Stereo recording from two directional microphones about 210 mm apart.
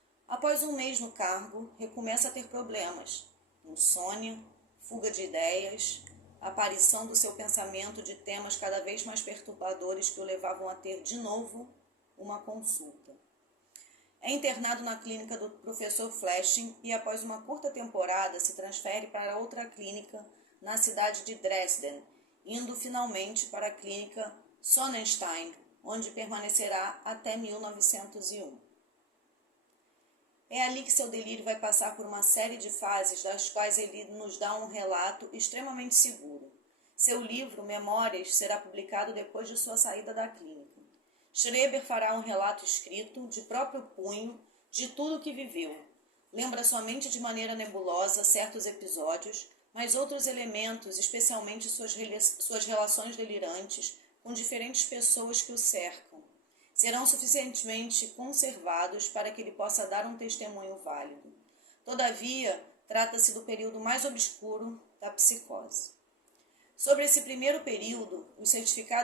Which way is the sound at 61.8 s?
25° right (ahead or behind).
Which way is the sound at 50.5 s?
30° right (ahead or behind).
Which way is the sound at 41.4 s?
25° right (ahead or behind).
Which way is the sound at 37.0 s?
25° right (ahead or behind).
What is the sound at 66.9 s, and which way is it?
A woman's voice, 30° right (ahead or behind).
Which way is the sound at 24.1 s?
25° right (ahead or behind).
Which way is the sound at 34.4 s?
30° right (ahead or behind).